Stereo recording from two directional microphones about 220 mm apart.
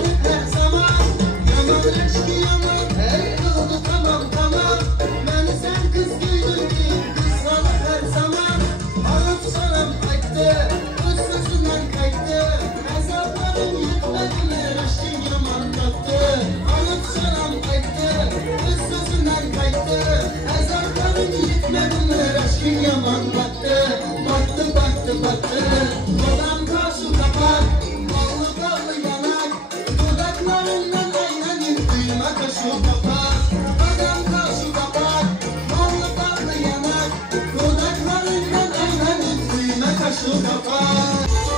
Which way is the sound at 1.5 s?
45° right (ahead or behind).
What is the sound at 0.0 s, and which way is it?
Music, 50° right (ahead or behind).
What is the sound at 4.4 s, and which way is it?
Music, 45° right (ahead or behind).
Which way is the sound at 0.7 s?
30° right (ahead or behind).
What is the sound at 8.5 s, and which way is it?
Music, 45° right (ahead or behind).